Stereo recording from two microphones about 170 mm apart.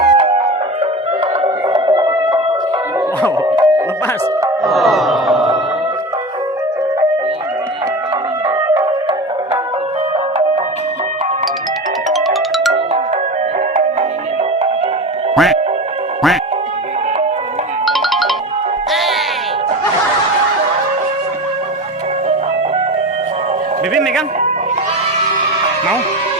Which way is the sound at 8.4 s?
20° right (ahead or behind).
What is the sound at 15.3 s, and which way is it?
Speech, centre (ahead or behind).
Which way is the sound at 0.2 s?
50° right (ahead or behind).